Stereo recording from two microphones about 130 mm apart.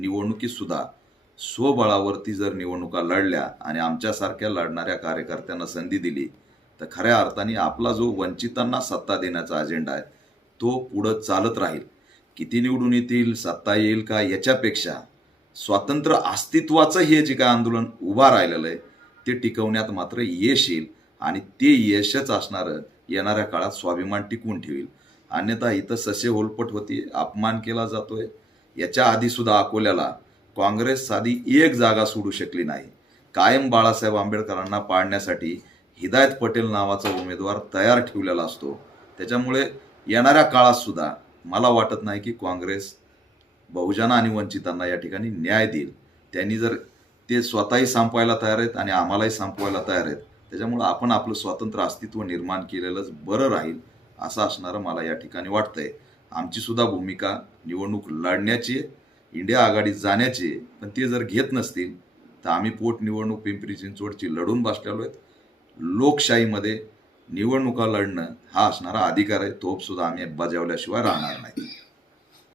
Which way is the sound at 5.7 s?
10° right (ahead or behind).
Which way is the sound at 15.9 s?
10° right (ahead or behind).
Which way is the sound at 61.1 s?
35° right (ahead or behind).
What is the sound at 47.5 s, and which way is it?
Speech, 35° right (ahead or behind).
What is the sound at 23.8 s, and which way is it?
Speech, 10° right (ahead or behind).